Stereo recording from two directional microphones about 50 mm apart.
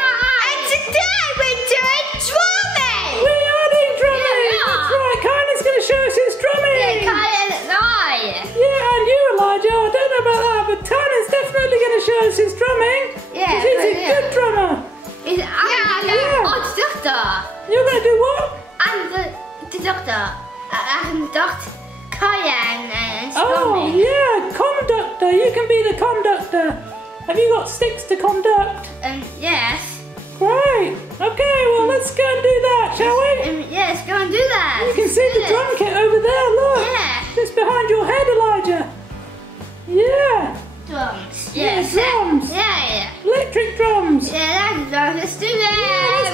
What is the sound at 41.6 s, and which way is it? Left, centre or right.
A woman's voice, right.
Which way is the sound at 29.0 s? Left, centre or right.
Right.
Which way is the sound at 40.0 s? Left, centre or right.
Right.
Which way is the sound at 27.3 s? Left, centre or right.
Right.